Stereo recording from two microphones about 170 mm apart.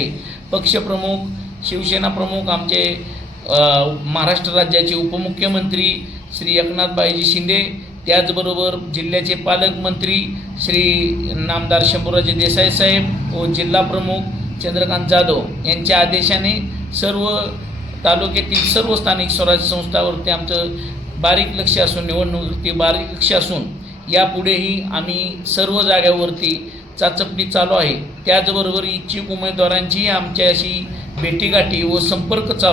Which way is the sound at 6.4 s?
5° right (ahead or behind).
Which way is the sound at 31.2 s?
5° right (ahead or behind).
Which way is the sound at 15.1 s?
5° right (ahead or behind).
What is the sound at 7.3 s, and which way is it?
A man's voice, 5° right (ahead or behind).